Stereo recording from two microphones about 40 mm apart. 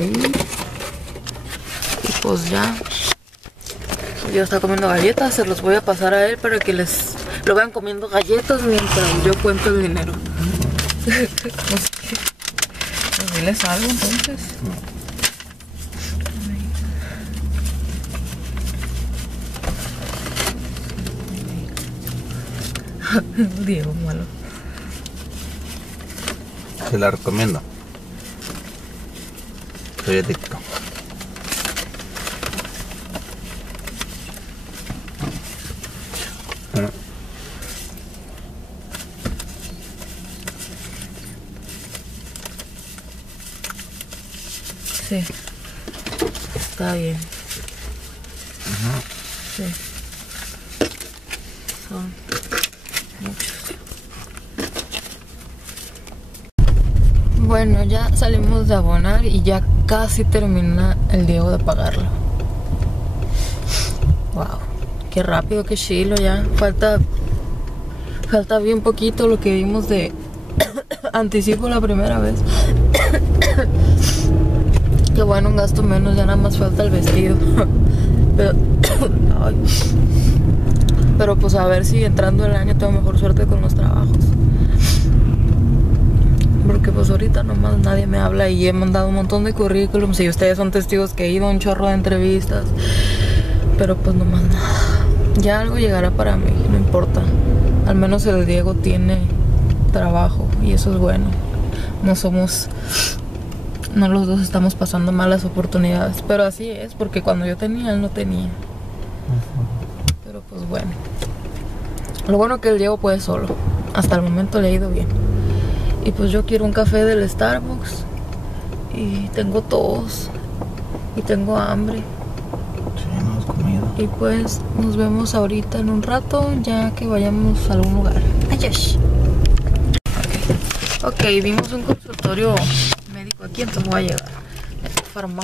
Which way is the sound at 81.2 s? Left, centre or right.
Centre.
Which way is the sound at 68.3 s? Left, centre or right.
Centre.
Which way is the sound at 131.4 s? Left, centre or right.
Centre.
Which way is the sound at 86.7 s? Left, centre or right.
Centre.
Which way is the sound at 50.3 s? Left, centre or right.
Centre.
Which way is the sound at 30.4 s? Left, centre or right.
Centre.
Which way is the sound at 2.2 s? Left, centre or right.
Centre.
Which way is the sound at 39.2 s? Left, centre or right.
Centre.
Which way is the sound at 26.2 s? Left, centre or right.
Centre.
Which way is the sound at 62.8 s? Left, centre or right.
Centre.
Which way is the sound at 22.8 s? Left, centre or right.
Centre.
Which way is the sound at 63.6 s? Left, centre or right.
Centre.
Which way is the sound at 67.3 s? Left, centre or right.
Centre.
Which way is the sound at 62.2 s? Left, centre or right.
Centre.